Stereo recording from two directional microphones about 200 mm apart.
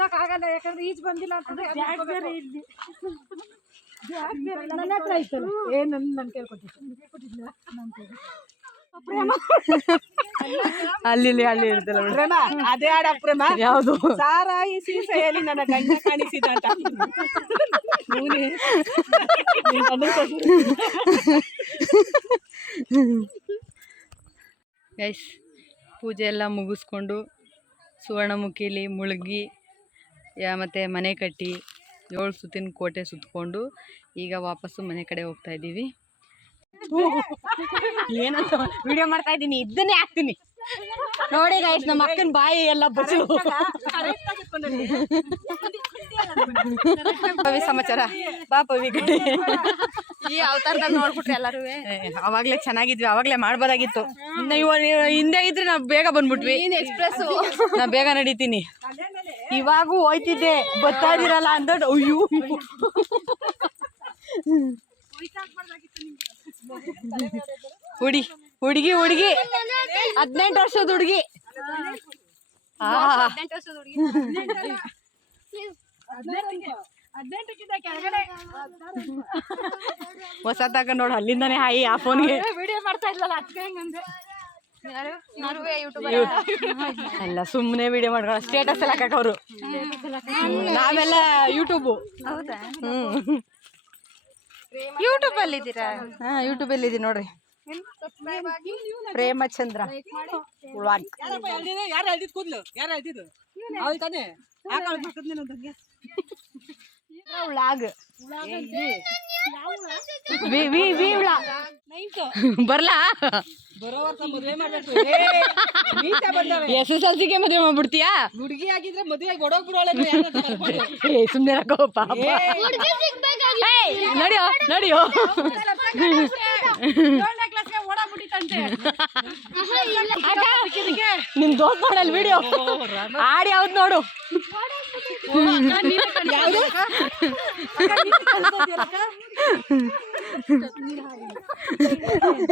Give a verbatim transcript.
ಆಗಲ್ಲ ಯಾಕಂದ್ರೆ ಈಜ್ ಬಂದಿಲ್ಲ ಅಂತಂದ್ರೆ ಬ್ಯಾಗ್ ಬೇರೆ ಇಲ್ಲಿ ಬ್ಯಾಗ್ ಬೇರೆ ನನ್ನ ಹತ್ರ ಐತಲ್ಲ ಏ ನನ್ನ ನಾನು ಕೇಳ್ಕೊಟ್ಟಿದ್ದೆ ಕೊಟ್ಟಿದ್ದ ನಾನು ಪ್ರೇಮ ಅಲ್ಲಿ ಅಲ್ಲಿ ಇರ್ತಲ್ಲ ಪ್ರೇಮ ಅದೇ ಆಡ ಪ್ರೇಮ ಯಾವುದು ಸಾರಾಯಿ ಸೀಸೆಯಲ್ಲಿ ನನ್ನ ಗಂಡ ಕಾಣಿಸಿದ ಅಂತ ಗೈಸ್ ಪೂಜೆ ಎಲ್ಲ ಮುಗಿಸ್ಕೊಂಡು ಸುವರ್ಣಮುಖಿಲಿ ಮುಳುಗಿ ಮತ್ತು ಮನೆ ಕಟ್ಟಿ ಏಳು ಸುತ್ತಿನ ಕೋಟೆ ಸುತ್ತಕೊಂಡು ಈಗ ವಾಪಸ್ಸು ಮನೆ ಕಡೆ ಹೋಗ್ತಾ ಇದ್ದೀವಿ. ಏನಂತ ವಿಡಿಯೋ ಮಾಡ್ತಾ ಇದ್ದೀನಿ ಇದನ್ನೇ ಹಾಕ್ತೀನಿ ನೋಡಿ ಗೈಸ್. ನಮ್ಮ ಅಕ್ಕನ ಬಾಯಿ ಎಲ್ಲ ಬಸ್ಸು ಪವಿ ಸಮಾಚಾರ ಬಾ ಪವಿ ಕಡೆ ಈ ಅವತಾರದಲ್ಲಿ ನೋಡ್ಬಿಟ್ರಿ ಎಲ್ಲರೂ. ಅವಾಗಲೇ ಚೆನ್ನಾಗಿದ್ವಿ, ಅವಾಗಲೇ ಮಾಡ್ಬೋದಾಗಿತ್ತು. ಇನ್ನು ಇವ ಹಿಂದೆ ಇದ್ರೆ ನಾವು ಬೇಗ ಬಂದ್ಬಿಟ್ವಿ. ಎಕ್ಸ್ಪ್ರೆಸ್ ನಾ ಬೇಗ ನಡೀತೀನಿ. ಇವಾಗೂ ಹೋಯ್ತಿದ್ದೆ ಬರ್ತಾ ಇದ್ದೀರಲ್ಲ ಅಂದ ಅಯ್ಯೋ ಹುಡುಗಿ ಹುಡುಗಿ ಹುಡುಗಿ ಹದಿನೆಂಟು ವರ್ಷದ ಹುಡುಗಿ ಹೊಸ ತಕ ನೋಡು ಅಲ್ಲಿಂದಾನೆ ಹಾಯಿ ಆ ಫೋನ್ಗೆ ವಿಡಿಯೋ ಮಾಡ್ತಾ ಇದ್ಲಲ್ಲ ಅಲ್ಲ ಸುಮ್ಮನೆ ವಿಡಿಯೋ ಮಾಡ್ಕೊಂಡು ಸ್ಟೇಟಸ್ ಎಲ್ಲ ಹಾಕವ್ರು. ನಾವೆಲ್ಲ ಯೂಟ್ಯೂಬು ಯೂಟ್ಯೂಬ್ ಅಲ್ಲಿ ಇದ್ದೀರಾ? ಹಾ ಯೂಟ್ಯೂಬ್ ಅಲ್ಲಿ ಇದೀನಿ ನೋಡ್ರಿ. ಪ್ರೇಮಚಂದ್ರ ವ್ಲಾಗ್. ಬರ್ಲಾ ಎಸ್ ಎಸ್ ಎಲ್ ಸಿಗೆ ಮದುವೆ ಮಾಡ್ಬಿಡ್ತೀಯಾ? ಹುಡುಗಿ ಆಗಿದ್ರೆ ಮದುವೆ ಸುಮ್ನೆ ನಡಿಯೋ ನಡಿಯೋ ನಿನ್ ದೋಸ್ತ್ ನೋಡಲ್ ವಿಡಿಯೋ ಆಡಿ ಯಾವ್ದು ನೋಡು.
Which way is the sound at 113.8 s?
40° right (ahead or behind).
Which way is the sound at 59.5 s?
10° left (ahead or behind).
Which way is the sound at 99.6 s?
30° left (ahead or behind).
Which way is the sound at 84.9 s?
Centre (ahead or behind).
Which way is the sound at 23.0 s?
20° right (ahead or behind).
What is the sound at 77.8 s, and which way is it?
A woman's voice, 20° right (ahead or behind).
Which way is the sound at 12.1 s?
20° right (ahead or behind).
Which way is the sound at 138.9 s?
20° right (ahead or behind).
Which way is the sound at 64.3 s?
40° left (ahead or behind).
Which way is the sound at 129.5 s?
35° right (ahead or behind).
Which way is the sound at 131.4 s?
35° right (ahead or behind).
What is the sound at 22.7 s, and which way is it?
Speech, centre (ahead or behind).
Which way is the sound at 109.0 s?
55° right (ahead or behind).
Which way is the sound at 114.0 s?
55° right (ahead or behind).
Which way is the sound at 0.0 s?
50° left (ahead or behind).